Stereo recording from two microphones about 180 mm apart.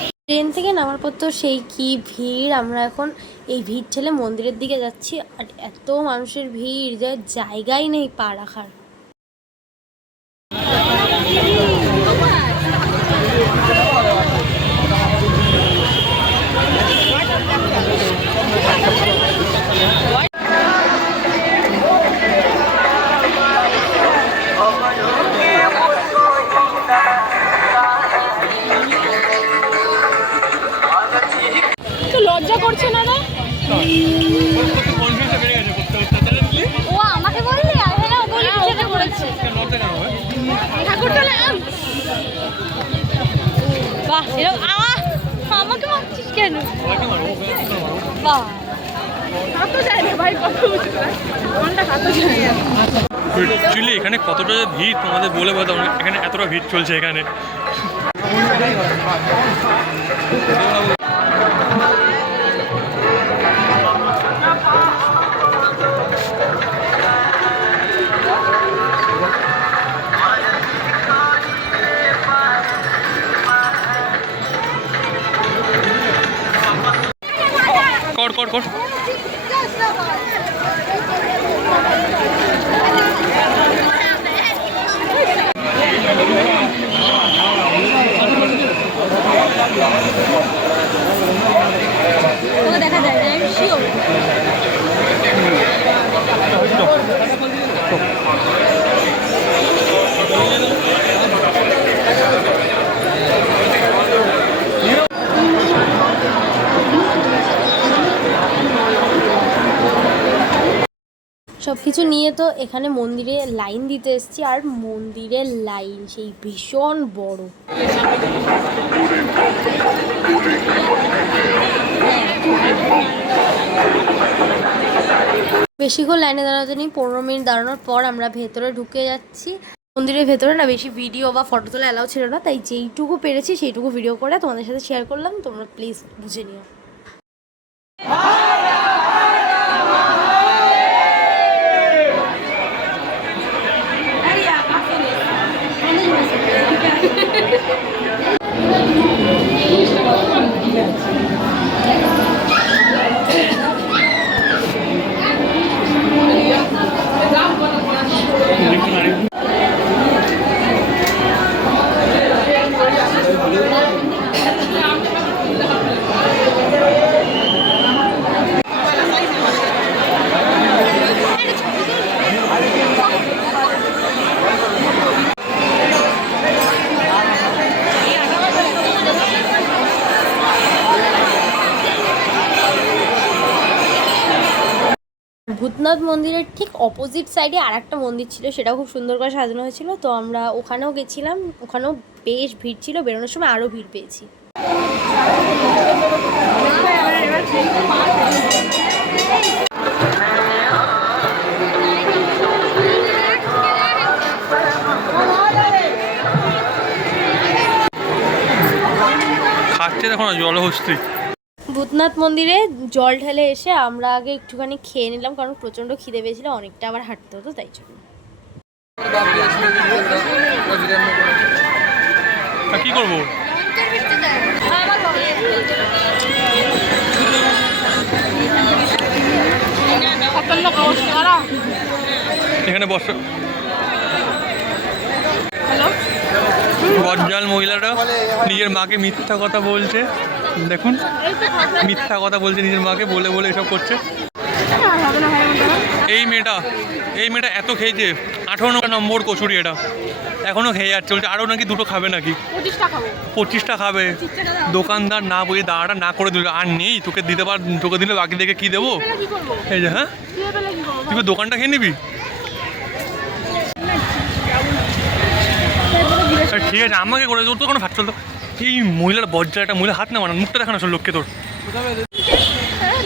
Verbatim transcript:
Train থেকে নামার পর তো সেই কি ভিড়। আমরা এখন এই ভিড় ঠেলে মন্দিরের দিকে যাচ্ছি, আর এত মানুষের ভিড় যে জায়গাই নেই পা রাখার। লজ্জা করছে না রে? ও আমাকে বললি? আর হ্যাঁ বলি সেটা করেছে। ঠাকুরটা বাহ, এরকম আমাকে মারছিস কেন? বাহ, হাতও যায় না ভাই, কত ঘন্টা হাতও যায় না। অ্যাকচুয়ালি এখানে কতটা ভিড় তোমাদের বলে বলতে, এখানে এতটা ভিড় চলছে এখানে। কর কর কর দেখা যায় শিওর। সব কিছু নিয়ে তো এখানে মন্দিরে লাইন দিতে এসেছি, আর মন্দিরের লাইন সেই ভীষণ বড়। বেশিক্ষণ লাইনে দাঁড়াতে নেই, পনেরো মিনিট দাঁড়ানোর পর আমরা ভেতরে ঢুকে যাচ্ছি। মন্দিরের ভেতরে না বেশি ভিডিও বা ফটো তোলা অ্যালাউ ছিল না, তাই যেইটুকু পেরেছি সেইটুকু ভিডিও করে তোমাদের সাথে শেয়ার করলাম। তোমরা প্লিজ বুঝে নিও। ভূতনাথ মন্দিরের ঠিক অপোজিট সাইডে আর একটা মন্দির ছিল, সেটাও খুব সুন্দর করে সাজানো হয়েছিল। তো আমরা ওখানেও গেছিলাম, ওখানেও বেশ ভিড় ছিল, বেরোনোর সময় আরও ভিড় পেয়েছি। খাচ্ছে দেখো না জলহস্তি। ভূতনাথ মন্দিরে জল ঢেলে এসে আমরা আগে একটুখানি খেয়ে নিলাম, কারণ প্রচণ্ড খিদে পেয়েছিল, অনেকটা আবার হাঁটতে হতো, তাই জন্য। কি করবো? এখানে বসো। বজ্জাল মহিলাটা নিজের মাকে মিথ্যা কথা বলছে, দেখুন মিথ্যা কথা বলছে নিজের মাকে, বলে বলে এসব করছে। এই মেয়েটা এই মেয়েটা এত খেয়েছে, আঠারো নম্বর কচুরি এটা, এখনো খেয়ে যাচ্ছে, চলছে আরও নাকি দুটো খাবে নাকি, পঁচিশটা খাবে। দোকানদার না বলে দাঁড়াটা না করে দিল, আর নেই তোকে দিতে পার, তোকে দিলে বাকি দেখে কী দেবো? এই যে হ্যাঁ তুই দোকানটা খেয়ে নিবি? ঠিক আছে আমাকে করে তোর তো কোনো ভাত চলতো। এই মহিলার বজ্জা একটা মহিলা হাত না মানান, মুখটা দেখানো লোককে তোর।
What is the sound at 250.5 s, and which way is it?
Speech, centre (ahead or behind).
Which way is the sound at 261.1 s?
5° left (ahead or behind).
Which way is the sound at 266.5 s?
10° left (ahead or behind).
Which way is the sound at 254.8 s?
5° left (ahead or behind).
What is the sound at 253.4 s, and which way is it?
Speech, centre (ahead or behind).